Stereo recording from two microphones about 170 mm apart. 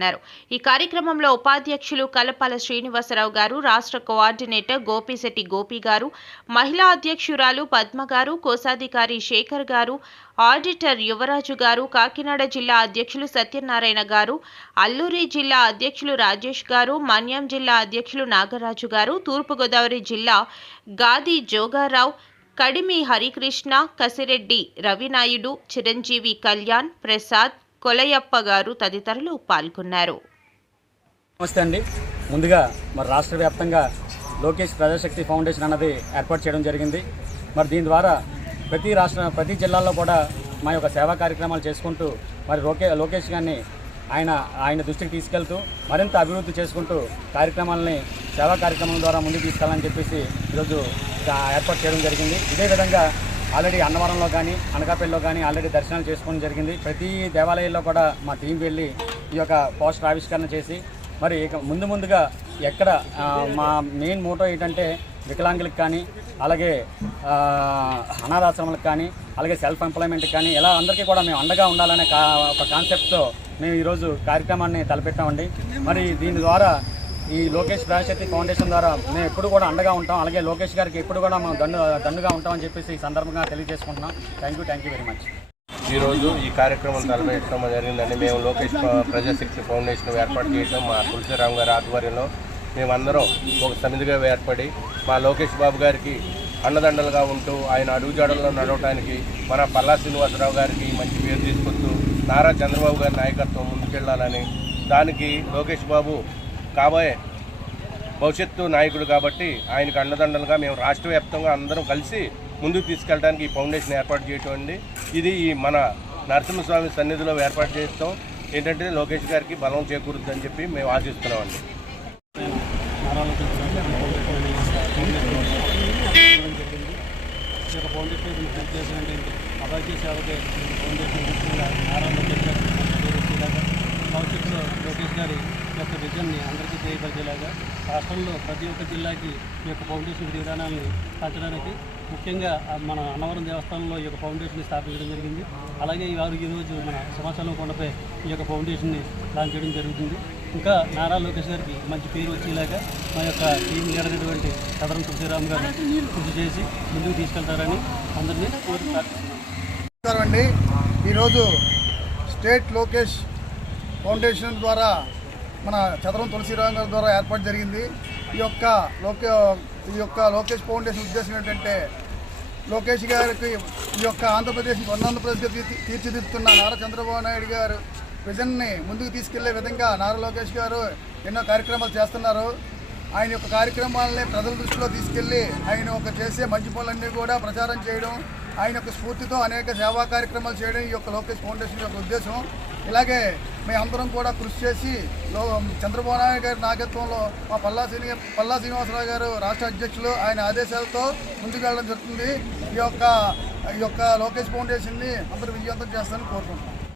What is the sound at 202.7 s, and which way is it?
Speech, 5° right (ahead or behind).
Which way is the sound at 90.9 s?
15° right (ahead or behind).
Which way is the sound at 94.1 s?
30° right (ahead or behind).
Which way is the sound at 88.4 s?
5° right (ahead or behind).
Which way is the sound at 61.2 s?
10° right (ahead or behind).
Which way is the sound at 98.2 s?
15° right (ahead or behind).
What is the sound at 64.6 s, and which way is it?
Speech, 35° right (ahead or behind).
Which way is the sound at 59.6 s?
15° right (ahead or behind).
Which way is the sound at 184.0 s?
5° right (ahead or behind).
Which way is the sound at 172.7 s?
5° right (ahead or behind).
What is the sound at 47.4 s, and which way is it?
Speech, 10° right (ahead or behind).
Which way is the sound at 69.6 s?
15° right (ahead or behind).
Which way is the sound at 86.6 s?
Centre (ahead or behind).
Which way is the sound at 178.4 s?
5° right (ahead or behind).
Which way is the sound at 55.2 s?
10° right (ahead or behind).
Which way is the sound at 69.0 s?
30° right (ahead or behind).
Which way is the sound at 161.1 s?
10° right (ahead or behind).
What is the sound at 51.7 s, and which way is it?
Speech, 50° right (ahead or behind).